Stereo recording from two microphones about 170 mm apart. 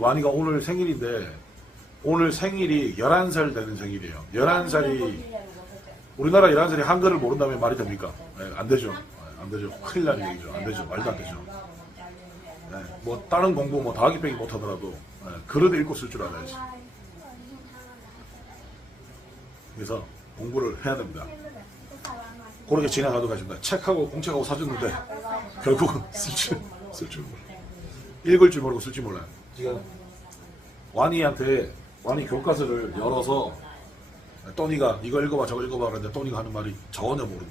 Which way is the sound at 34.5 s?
Centre (ahead or behind).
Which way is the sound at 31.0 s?
10° left (ahead or behind).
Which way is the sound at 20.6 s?
10° left (ahead or behind).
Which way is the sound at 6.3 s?
5° left (ahead or behind).